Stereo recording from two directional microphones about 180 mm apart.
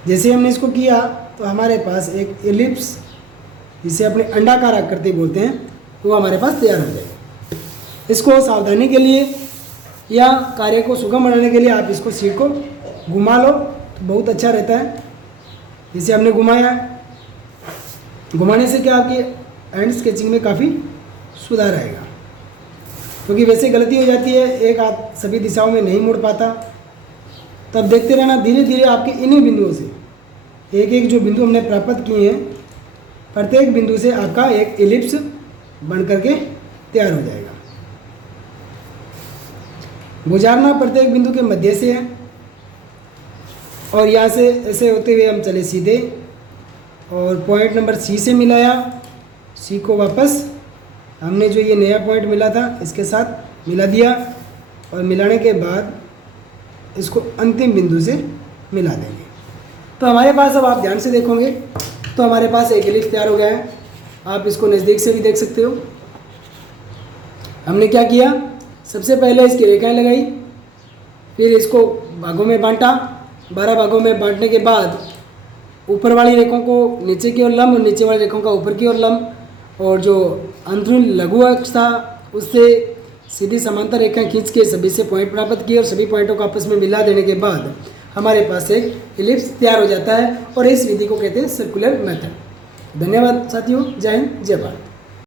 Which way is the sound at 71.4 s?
25° right (ahead or behind).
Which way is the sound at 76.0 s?
30° right (ahead or behind).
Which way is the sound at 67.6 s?
20° right (ahead or behind).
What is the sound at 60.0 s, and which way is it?
Speech, 10° right (ahead or behind).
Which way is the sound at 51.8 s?
35° right (ahead or behind).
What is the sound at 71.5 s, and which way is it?
A woman's voice, 25° right (ahead or behind).